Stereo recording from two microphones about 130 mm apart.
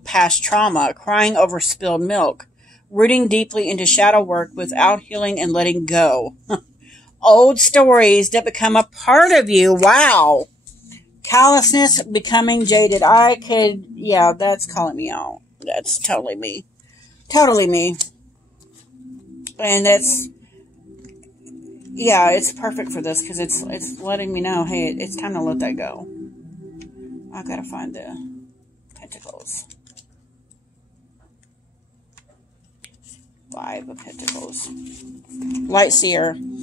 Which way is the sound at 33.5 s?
20° left (ahead or behind).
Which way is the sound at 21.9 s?
20° left (ahead or behind).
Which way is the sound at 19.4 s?
20° left (ahead or behind).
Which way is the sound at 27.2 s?
20° left (ahead or behind).